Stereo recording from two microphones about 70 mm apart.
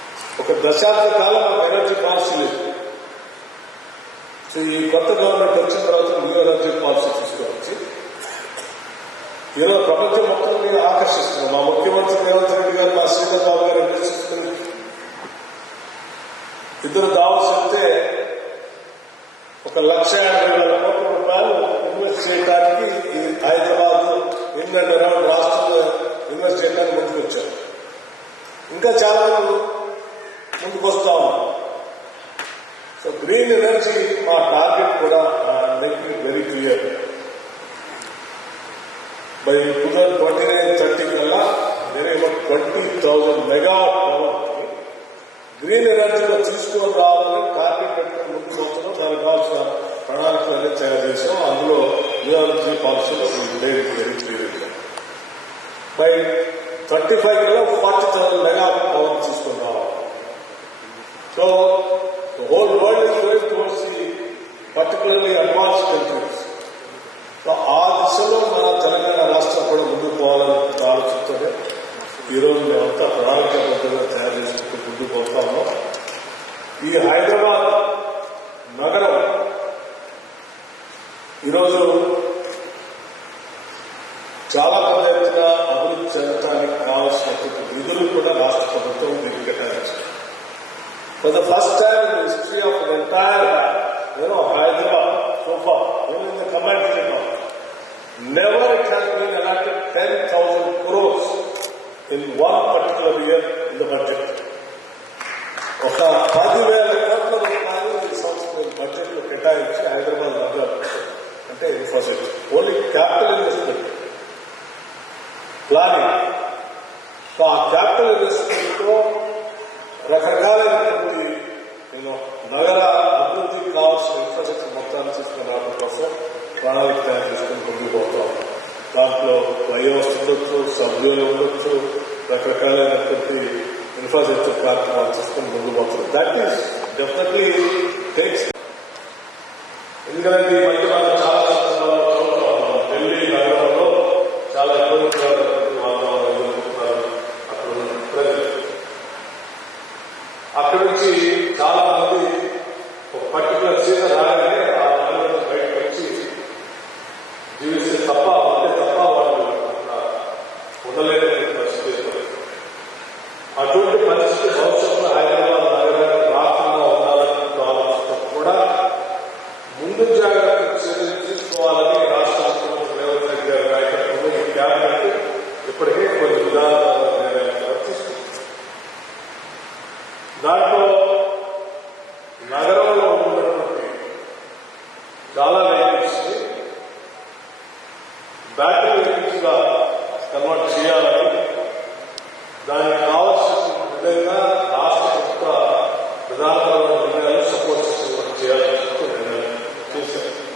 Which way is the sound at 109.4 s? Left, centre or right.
Right.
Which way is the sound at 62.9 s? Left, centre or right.
Right.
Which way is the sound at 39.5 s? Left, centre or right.
Right.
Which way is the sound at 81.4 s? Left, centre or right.
Right.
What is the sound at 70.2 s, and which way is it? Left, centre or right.
Mantra, right.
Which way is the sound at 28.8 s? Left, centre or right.
Right.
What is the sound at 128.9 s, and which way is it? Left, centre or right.
A man's voice, right.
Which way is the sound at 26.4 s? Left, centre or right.
Right.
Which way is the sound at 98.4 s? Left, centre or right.
Right.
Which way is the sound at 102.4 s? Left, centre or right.
Right.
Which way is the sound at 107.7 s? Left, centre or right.
Right.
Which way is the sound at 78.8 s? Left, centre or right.
Right.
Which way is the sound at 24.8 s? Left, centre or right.
Right.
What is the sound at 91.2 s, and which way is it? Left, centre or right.
A man's voice, right.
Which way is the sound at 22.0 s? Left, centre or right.
Right.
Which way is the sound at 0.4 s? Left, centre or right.
Right.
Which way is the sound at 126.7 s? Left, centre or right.
Right.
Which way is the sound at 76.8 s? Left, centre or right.
Right.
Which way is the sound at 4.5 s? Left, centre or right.
Right.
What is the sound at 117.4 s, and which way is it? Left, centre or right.
A man's voice, right.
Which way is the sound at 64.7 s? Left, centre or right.
Right.